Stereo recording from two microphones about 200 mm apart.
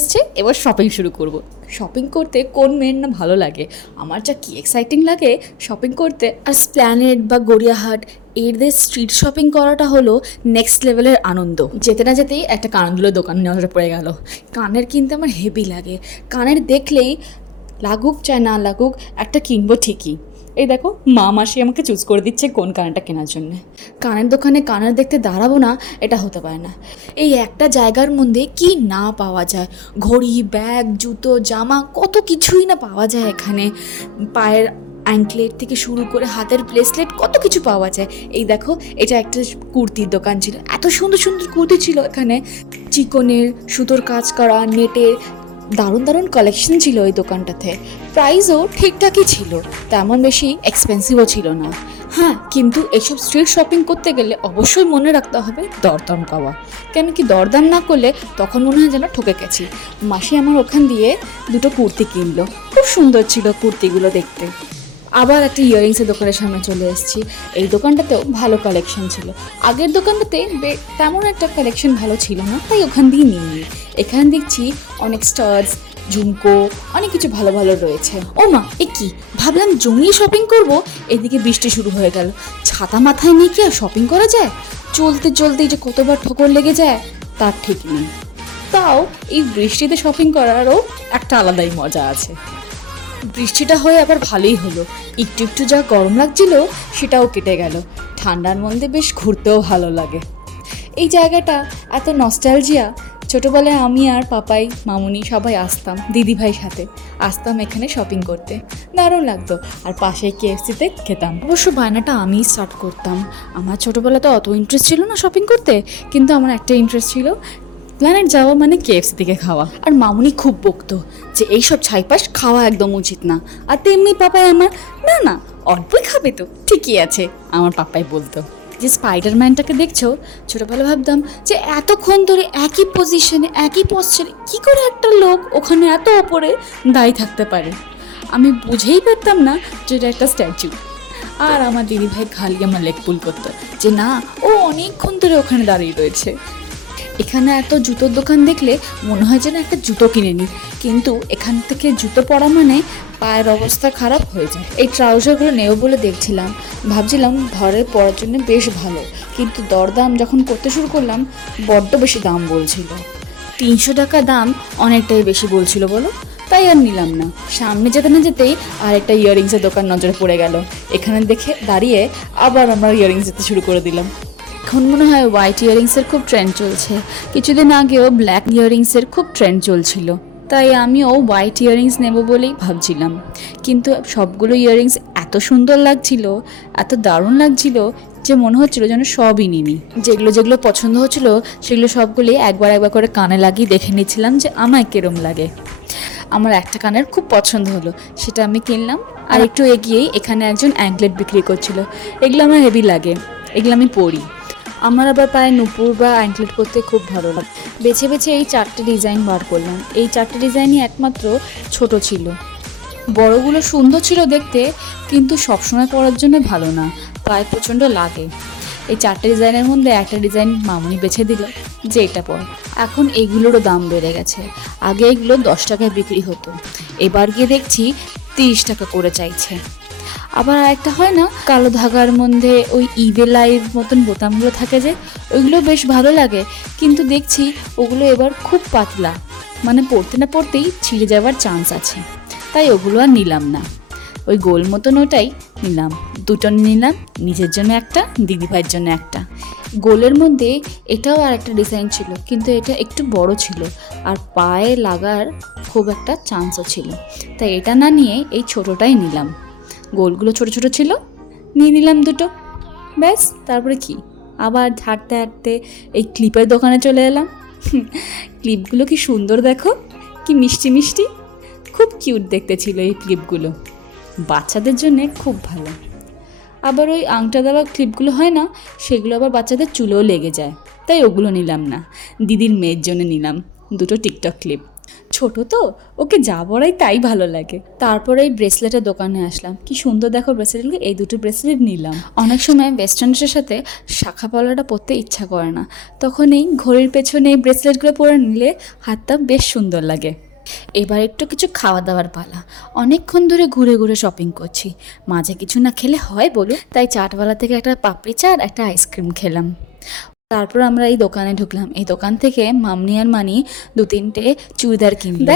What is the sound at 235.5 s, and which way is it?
A woman's voice, 50° left (ahead or behind).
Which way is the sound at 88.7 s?
45° left (ahead or behind).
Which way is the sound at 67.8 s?
35° left (ahead or behind).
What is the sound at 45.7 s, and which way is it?
A woman's voice, 45° left (ahead or behind).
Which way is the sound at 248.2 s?
55° left (ahead or behind).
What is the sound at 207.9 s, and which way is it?
A woman's voice, 45° left (ahead or behind).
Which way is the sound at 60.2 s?
40° left (ahead or behind).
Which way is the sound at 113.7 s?
60° left (ahead or behind).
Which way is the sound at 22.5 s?
35° left (ahead or behind).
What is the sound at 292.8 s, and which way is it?
A woman's voice, 50° left (ahead or behind).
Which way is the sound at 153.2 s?
55° left (ahead or behind).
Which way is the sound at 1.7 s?
45° left (ahead or behind).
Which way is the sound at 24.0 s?
50° left (ahead or behind).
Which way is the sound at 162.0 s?
45° left (ahead or behind).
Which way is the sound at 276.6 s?
45° left (ahead or behind).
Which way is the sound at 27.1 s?
60° left (ahead or behind).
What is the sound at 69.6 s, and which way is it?
A woman's voice, 40° left (ahead or behind).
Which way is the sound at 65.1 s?
45° left (ahead or behind).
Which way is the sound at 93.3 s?
55° left (ahead or behind).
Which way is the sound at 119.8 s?
50° left (ahead or behind).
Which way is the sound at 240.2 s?
50° left (ahead or behind).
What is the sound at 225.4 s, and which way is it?
A woman's voice, 50° left (ahead or behind).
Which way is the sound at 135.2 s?
55° left (ahead or behind).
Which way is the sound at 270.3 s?
45° left (ahead or behind).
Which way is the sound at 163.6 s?
55° left (ahead or behind).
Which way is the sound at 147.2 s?
50° left (ahead or behind).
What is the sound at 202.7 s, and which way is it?
Speech, 50° left (ahead or behind).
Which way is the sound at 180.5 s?
50° left (ahead or behind).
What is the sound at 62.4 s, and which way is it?
Speech, 45° left (ahead or behind).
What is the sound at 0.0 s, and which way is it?
A woman's voice, 55° left (ahead or behind).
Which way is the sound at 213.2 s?
50° left (ahead or behind).